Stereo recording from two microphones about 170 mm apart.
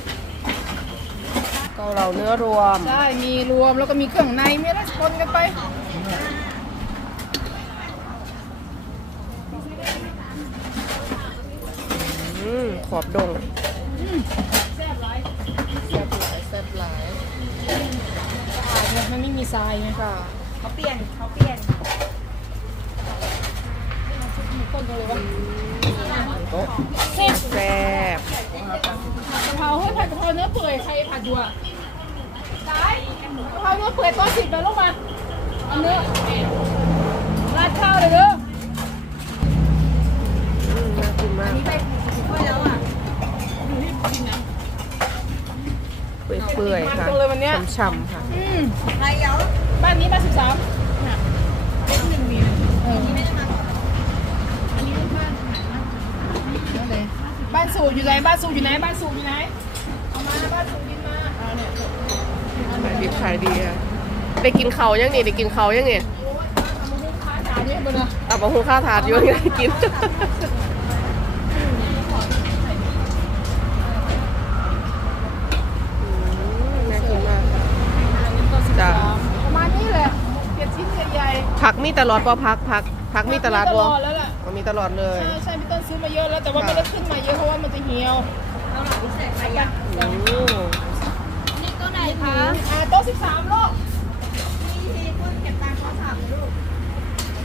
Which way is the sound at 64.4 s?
Centre (ahead or behind).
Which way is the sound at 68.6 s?
Centre (ahead or behind).